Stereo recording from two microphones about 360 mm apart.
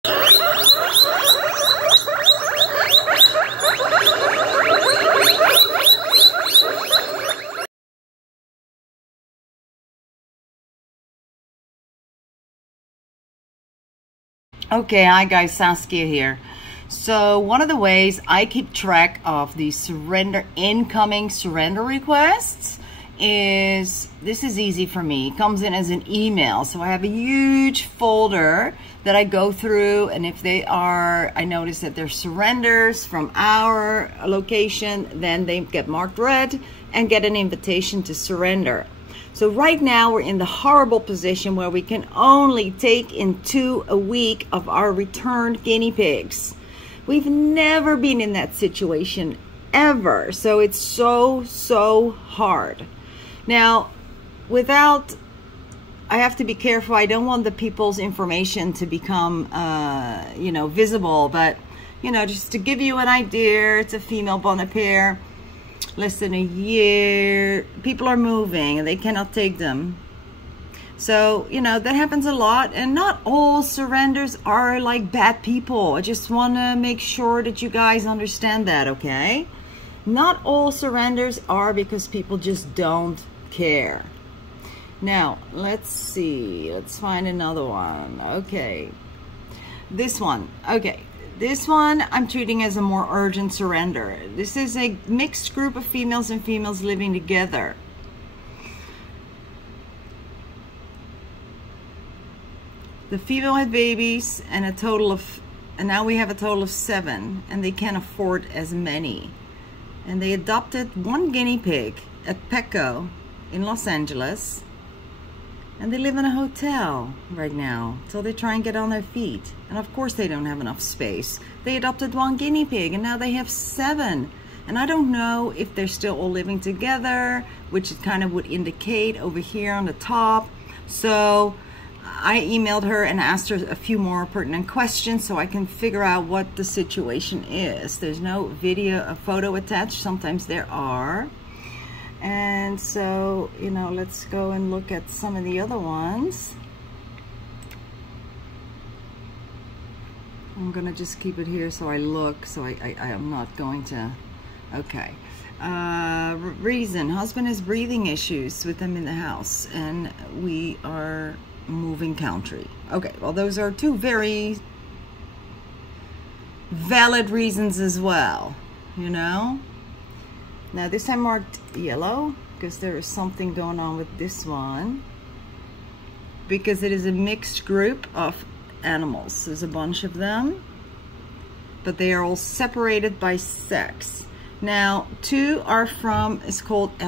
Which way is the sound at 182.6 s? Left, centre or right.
Centre.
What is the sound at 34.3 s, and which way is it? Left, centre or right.
A woman's voice, centre.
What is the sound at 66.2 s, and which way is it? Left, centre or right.
Speech, centre.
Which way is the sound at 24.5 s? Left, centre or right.
Centre.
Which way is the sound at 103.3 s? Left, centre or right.
Centre.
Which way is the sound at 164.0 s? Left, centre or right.
Centre.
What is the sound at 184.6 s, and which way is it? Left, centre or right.
Speech, centre.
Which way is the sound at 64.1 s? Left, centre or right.
Centre.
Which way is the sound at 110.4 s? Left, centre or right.
Centre.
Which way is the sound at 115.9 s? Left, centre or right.
Centre.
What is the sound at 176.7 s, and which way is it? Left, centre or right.
Speech, left.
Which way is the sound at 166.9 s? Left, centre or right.
Centre.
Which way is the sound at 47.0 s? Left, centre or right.
Centre.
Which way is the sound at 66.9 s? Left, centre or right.
Centre.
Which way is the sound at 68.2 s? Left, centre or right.
Centre.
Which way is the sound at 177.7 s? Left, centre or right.
Centre.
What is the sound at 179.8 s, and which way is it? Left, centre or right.
Speech, centre.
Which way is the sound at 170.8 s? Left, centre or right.
Centre.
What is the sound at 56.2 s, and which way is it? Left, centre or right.
Speech, centre.